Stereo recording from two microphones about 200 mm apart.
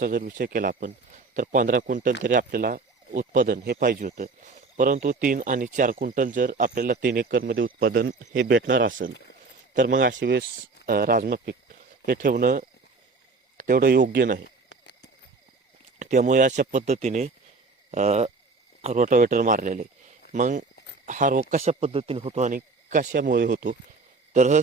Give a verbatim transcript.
खर्चाचा जर विचार केला आपण तर पंधरा क्विंटल तरी आपल्याला उत्पादन हे पाहिजे होतं, परंतु तीन आणि चार क्विंटल जर आपल्याला तीन एकरमध्ये उत्पादन हे भेटणार असेल तर मग अशा वेळेस राजमा पीक हे ठेवणं तेवढं योग्य नाही. त्यामुळे अशा पद्धतीने रोटावेटर मारलेले. मग हा रोग कशा पद्धतीने होतो आणि कशामुळे होतो तर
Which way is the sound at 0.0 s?
45° right (ahead or behind).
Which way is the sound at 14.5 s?
60° left (ahead or behind).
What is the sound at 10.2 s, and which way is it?
Speech, 55° right (ahead or behind).